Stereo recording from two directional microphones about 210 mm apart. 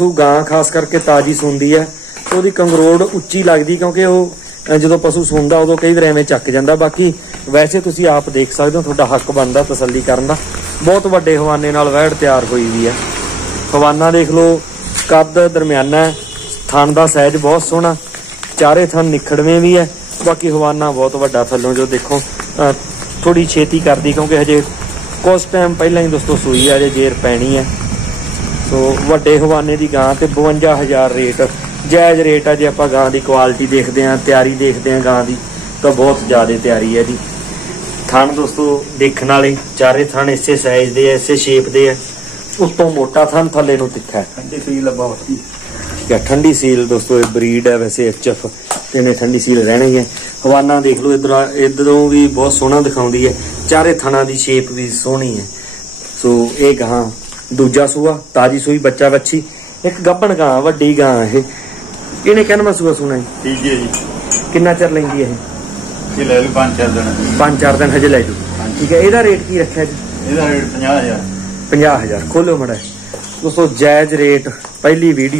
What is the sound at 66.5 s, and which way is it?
Speech, 5° left (ahead or behind).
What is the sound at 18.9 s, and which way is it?
Speech, 15° left (ahead or behind).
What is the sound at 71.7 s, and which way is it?
Speech, 10° right (ahead or behind).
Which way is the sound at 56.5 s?
15° left (ahead or behind).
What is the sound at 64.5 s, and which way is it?
Speech, 10° right (ahead or behind).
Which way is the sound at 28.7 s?
15° left (ahead or behind).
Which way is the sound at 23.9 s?
5° left (ahead or behind).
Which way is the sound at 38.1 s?
5° left (ahead or behind).